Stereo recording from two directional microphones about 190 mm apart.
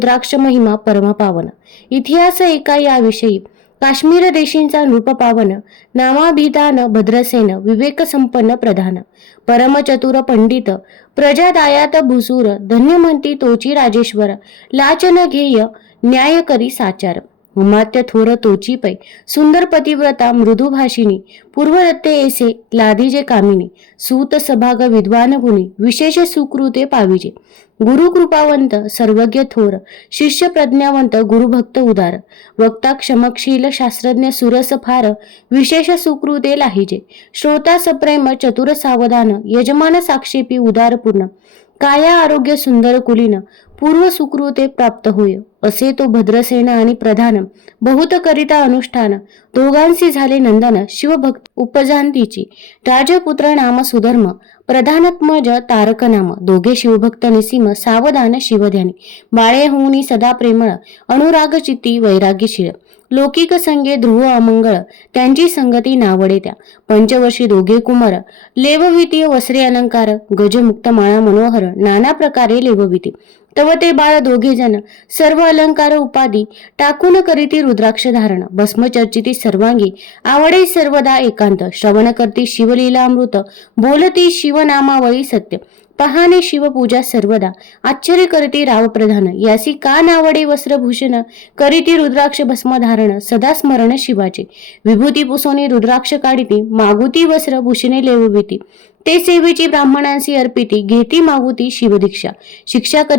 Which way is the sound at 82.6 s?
45° left (ahead or behind).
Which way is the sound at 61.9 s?
45° left (ahead or behind).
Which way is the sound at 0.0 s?
50° left (ahead or behind).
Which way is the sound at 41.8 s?
50° left (ahead or behind).